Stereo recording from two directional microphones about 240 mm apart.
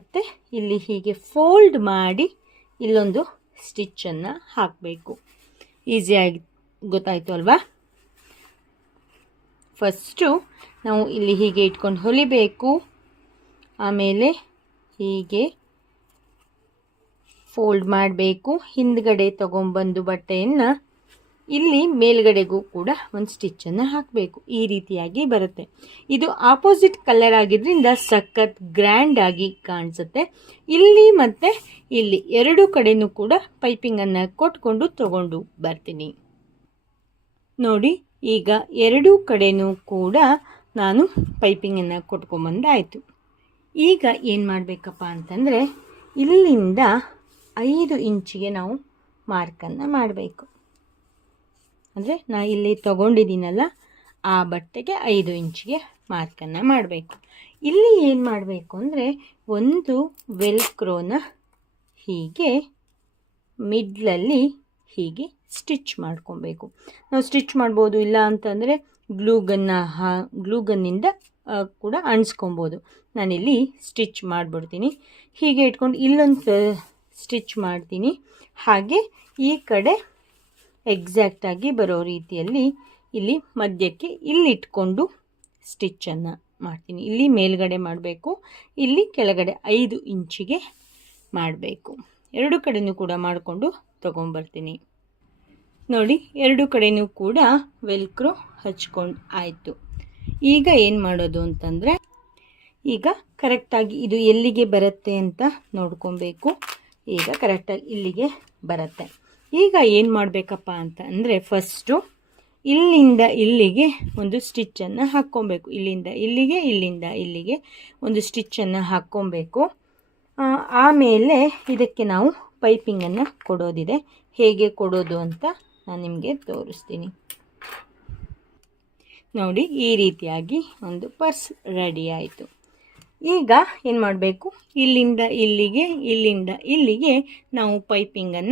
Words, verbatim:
ಮತ್ತು ಇಲ್ಲಿ ಹೀಗೆ ಫೋಲ್ಡ್ ಮಾಡಿ ಇಲ್ಲೊಂದು ಸ್ಟಿಚ್ಚನ್ನು ಹಾಕಬೇಕು. ಈಸಿಯಾಗಿ ಗೊತ್ತಾಯಿತು ಅಲ್ವಾ? ಫಸ್ಟು ನಾವು ಇಲ್ಲಿ ಹೀಗೆ ಇಟ್ಕೊಂಡು ಹೊಲಿಬೇಕು. ಆಮೇಲೆ ಹೀಗೆ ಫೋಲ್ಡ್ ಮಾಡಬೇಕು. ಹಿಂದ್ಗಡೆ ತೊಗೊಂಬಂದು ಬಟ್ಟೆಯನ್ನು ಇಲ್ಲಿ ಮೇಲ್ಗಡೆಗೂ ಕೂಡ ಒಂದು ಸ್ಟಿಚ್ಚನ್ನು ಹಾಕಬೇಕು. ಈ ರೀತಿಯಾಗಿ ಬರುತ್ತೆ. ಇದು ಆಪೋಸಿಟ್ ಕಲರ್ ಆಗಿದ್ದರಿಂದ ಸಖತ್ ಗ್ರ್ಯಾಂಡ್ ಆಗಿ ಕಾಣಿಸುತ್ತೆ. ಇಲ್ಲಿ ಮತ್ತು ಇಲ್ಲಿ ಎರಡು ಕಡೆನೂ ಕೂಡ ಪೈಪಿಂಗನ್ನು ಕೊಟ್ಕೊಂಡು ತಗೊಂಡು ಬರ್ತೀನಿ. ನೋಡಿ, ಈಗ ಎರಡೂ ಕಡೆನೂ ಕೂಡ ನಾನು ಪೈಪಿಂಗನ್ನು ಕೊಟ್ಕೊಂಬಂದಾಯಿತು. ಈಗ ಏನು ಮಾಡಬೇಕಪ್ಪ ಅಂತಂದರೆ ಇಲ್ಲಿಂದ ಐದು ಇಂಚಿಗೆ ನಾವು ಮಾರ್ಕನ್ನು ಮಾಡಬೇಕು. ಅಂದರೆ ನಾ ಇಲ್ಲಿ ತೊಗೊಂಡಿದ್ದೀನಲ್ಲ ಆ ಬಟ್ಟೆಗೆ ಐದು ಇಂಚಿಗೆ ಮಾರ್ಕನ್ನು ಮಾಡಬೇಕು. ಇಲ್ಲಿ ಏನು ಮಾಡಬೇಕು ಅಂದರೆ ಒಂದು ವೆಲ್ಕ್ರೋನ ಹೀಗೆ ಮಿಡ್ಲಲ್ಲಿ ಹೀಗೆ ಸ್ಟಿಚ್ ಮಾಡ್ಕೊಬೇಕು. ನಾವು ಸ್ಟಿಚ್ ಮಾಡ್ಬೋದು, ಇಲ್ಲ ಅಂತಂದರೆ ಗ್ಲೂಗನ್ನ ಹಾ ಗ್ಲೂಗನ್ನಿಂದ ಕೂಡ ಅಂಟಿಸ್ಕೊಬೋದು. ನಾನಿಲ್ಲಿ ಸ್ಟಿಚ್ ಮಾಡಿಬಿಡ್ತೀನಿ. ಹೀಗೆ ಇಟ್ಕೊಂಡು ಇಲ್ಲೊಂದು ಸ್ಟಿಚ್ ಮಾಡ್ತೀನಿ. ಹಾಗೆ ಈ ಕಡೆ ಎಕ್ಸಾಕ್ಟಾಗಿ ಬರೋ ರೀತಿಯಲ್ಲಿ ಇಲ್ಲಿ ಮಧ್ಯಕ್ಕೆ ಇಲ್ಲಿಟ್ಕೊಂಡು ಸ್ಟಿಚ್ಚನ್ನು ಮಾಡ್ತೀನಿ. ಇಲ್ಲಿ ಮೇಲ್ಗಡೆ ಮಾಡಬೇಕು, ಇಲ್ಲಿ ಕೆಳಗಡೆ ಐದು ಇಂಚಿಗೆ ಮಾಡಬೇಕು. ಎರಡು ಕಡೆಯೂ ಕೂಡ ಮಾಡಿಕೊಂಡು ತೊಗೊಂಬರ್ತೀನಿ. ನೋಡಿ, ಎರಡು ಕಡೆಯೂ ಕೂಡ ವೆಲ್ಕ್ರೋ ಹಚ್ಕೊಂಡು ಆಯಿತು. ಈಗ ಏನು ಮಾಡೋದು ಅಂತಂದರೆ ಈಗ ಕರೆಕ್ಟಾಗಿ ಇದು ಎಲ್ಲಿಗೆ ಬರುತ್ತೆ ಅಂತ ನೋಡ್ಕೊಬೇಕು. ಈಗ ಕರೆಕ್ಟಾಗಿ ಇಲ್ಲಿಗೆ ಬರುತ್ತೆ. ಈಗ ಏನು ಮಾಡಬೇಕಪ್ಪ ಅಂತ ಅಂದರೆ ಫಸ್ಟು ಇಲ್ಲಿಂದ ಇಲ್ಲಿಗೆ ಒಂದು ಸ್ಟಿಚ್ಚನ್ನು ಹಾಕ್ಕೊಬೇಕು. ಇಲ್ಲಿಂದ ಇಲ್ಲಿಗೆ, ಇಲ್ಲಿಂದ ಇಲ್ಲಿಗೆ ಒಂದು ಸ್ಟಿಚ್ಚನ್ನು ಹಾಕ್ಕೊಬೇಕು. ಆಮೇಲೆ ಇದಕ್ಕೆ ನಾವು ಪೈಪಿಂಗನ್ನು ಕೊಡೋದಿದೆ. ಹೇಗೆ ಕೊಡೋದು ಅಂತ ನಾನು ನಿಮಗೆ ತೋರಿಸ್ತೀನಿ. ನೋಡಿ, ಈ ರೀತಿಯಾಗಿ ಒಂದು ಪರ್ಸ್ ರೆಡಿ ಆಯಿತು. ಈಗ ಏನು ಮಾಡಬೇಕು, ಇಲ್ಲಿಂದ ಇಲ್ಲಿಗೆ, ಇಲ್ಲಿಂದ ಇಲ್ಲಿಗೆ ನಾವು ಪೈಪಿಂಗನ್ನು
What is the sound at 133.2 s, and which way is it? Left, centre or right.
Speech, centre.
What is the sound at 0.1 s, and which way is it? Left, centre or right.
A woman's voice, centre.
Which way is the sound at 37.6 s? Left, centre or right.
Right.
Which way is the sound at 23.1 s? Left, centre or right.
Centre.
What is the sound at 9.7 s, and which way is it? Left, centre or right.
A woman's voice, right.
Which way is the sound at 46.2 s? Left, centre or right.
Centre.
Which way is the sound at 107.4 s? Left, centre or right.
Right.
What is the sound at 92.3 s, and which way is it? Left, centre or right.
Speech, right.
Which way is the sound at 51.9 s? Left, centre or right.
Right.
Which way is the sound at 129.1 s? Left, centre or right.
Right.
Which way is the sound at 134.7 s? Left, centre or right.
Right.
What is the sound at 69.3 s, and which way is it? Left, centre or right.
A woman's voice, centre.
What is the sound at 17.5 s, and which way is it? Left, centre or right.
A woman's voice, centre.